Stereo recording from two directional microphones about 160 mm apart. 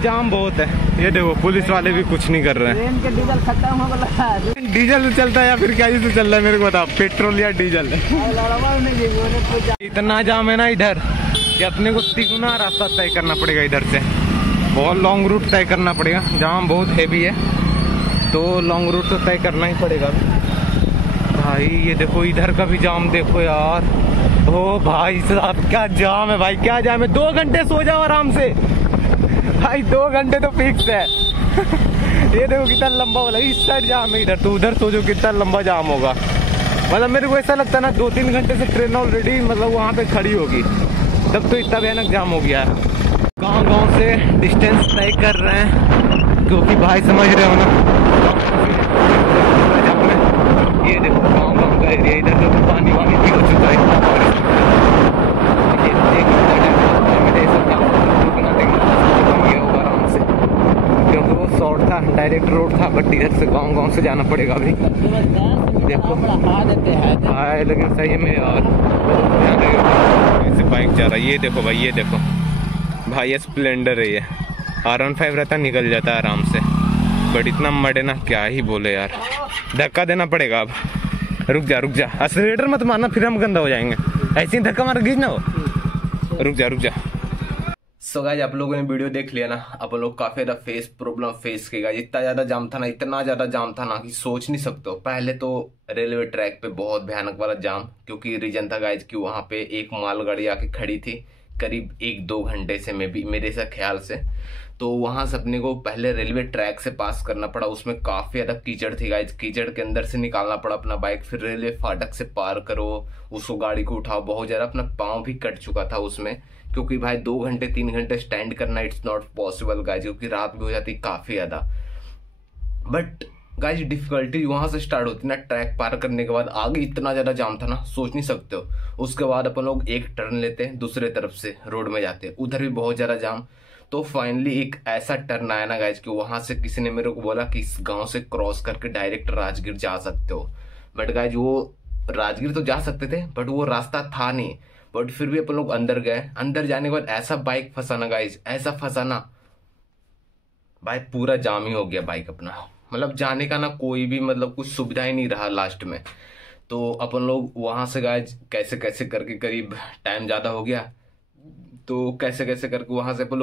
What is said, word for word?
जाम बहुत है। ये देखो पुलिस वाले भी कुछ नहीं कर रहे हैं। ट्रेन के डीजल खत्म हो गया। डीजल से चलता है या फिर क्या से चल रहा है मेरे को बता, पेट्रोल या डीजल? इतना जाम है ना इधर कि अपने को तिगुना रास्ता तय करना पड़ेगा। इधर से बहुत लॉन्ग रूट तय करना पड़ेगा। जाम बहुत हैवी है तो लॉन्ग रूट तो तय करना ही पड़ेगा भाई। ये देखो इधर का भी जाम देखो यार। ओ भाई साहब क्या जाम है भाई, क्या जाम है। दो घंटे सो जाओ आराम से भाई, दो घंटे तो फिक्स है। ये देखो कितना लंबा वाला इस साइड जाम है, इधर तो उधर सोचो कितना लंबा जाम होगा। मतलब मेरे को ऐसा लगता है ना दो तीन घंटे से ट्रेन ऑलरेडी मतलब वहाँ पे खड़ी होगी, तब तो इतना भयानक जाम हो गया है। गाँव गाँव से डिस्टेंस तय कर रहे हैं क्योंकि भाई समझ रहे हो ना, ये देखो गाँव गाँव का एरिया, इधर तो पानी वानी भी हो चुका है। क्योंकि वो शॉर्ट था, डायरेक्ट रोड था, बट इधर से गांव गांव से जाना पड़ेगा अभी। देखो भाई लेकिन सही में यार ऐसे बाइक जा रहा है। ये देखो भाई, ये देखो भाई स्प्लेंडर है ये। आर वन फाइव रहता निकल जाता है आराम से, बट इतना मडे ना क्या ही बोले यार। धक्का देना पड़ेगा अब। रुक जा रुक जा, एक्सीलरेटर मत मारना फिर हम गंदा हो जाएंगे। ऐसे ही धक्का मार खींचना हो। रुक जा रुक जा। सो गाइस आप लोगों ने वीडियो देख लिया ना, आप लोग काफी ज्यादा फेस प्रॉब्लम फेस किया। इतना ज्यादा जाम था ना, इतना ज्यादा जाम था ना कि सोच नहीं सकते हो। पहले तो रेलवे ट्रैक पे बहुत भयानक वाला जाम, क्योंकि रीजन था गाइस कि वहां पे एक मालगाड़ी आके खड़ी थी करीब एक दो घंटे से, में भी मेरे से ख्याल से। तो वहां से अपने को पहले रेलवे ट्रैक से पास करना पड़ा। उसमें काफी ज्यादा कीचड़ थी गाइस, कीचड़ के अंदर से निकालना पड़ा अपना बाइक, फिर रेलवे फाटक से पार करो, उसको गाड़ी को उठाओ। बहुत ज्यादा अपना पाँव भी कट चुका था उसमें, क्योंकि भाई दो घंटे तीन घंटे स्टैंड करना इट्स नॉट पॉसिबल गाइस, क्योंकि रात भी हो जाती काफी ज्यादा। बट गाइस डिफिकल्टी वहां से स्टार्ट होती ना, ट्रैक पार करने के बाद आगे इतना ज्यादा जाम था ना, सोच नहीं सकते हो। उसके बाद अपन लोग एक टर्न लेते हैं, दूसरे तरफ से रोड में जाते हैं, उधर भी बहुत ज्यादा जाम। तो फाइनली एक ऐसा टर्न आया ना गाइस कि वहां से किसी ने मेरे को बोला कि इस गांव से क्रॉस करके डायरेक्ट राजगीर जा सकते हो। बट गाइस वो राजगीर तो जा सकते थे, बट वो रास्ता था नहीं। बट फिर भी अपन लोग अंदर गए। अंदर जाने के बाद ऐसा बाइक फंसाना गाइस, ऐसा फंसाना भाई पूरा जाम ही हो गया बाइक अपना। मतलब जाने का ना कोई भी मतलब कुछ सुविधा ही नहीं रहा लास्ट में। तो अपन लोग वहां से गाइस कैसे कैसे करके, करीब टाइम ज्यादा हो गया तो कैसे कैसे करके वहां से अपन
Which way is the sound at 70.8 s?
Centre (ahead or behind).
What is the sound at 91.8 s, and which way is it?
Speech, centre (ahead or behind).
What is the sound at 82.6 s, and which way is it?
Speech, 5° right (ahead or behind).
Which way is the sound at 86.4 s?
30° left (ahead or behind).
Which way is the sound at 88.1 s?
5° left (ahead or behind).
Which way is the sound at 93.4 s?
5° left (ahead or behind).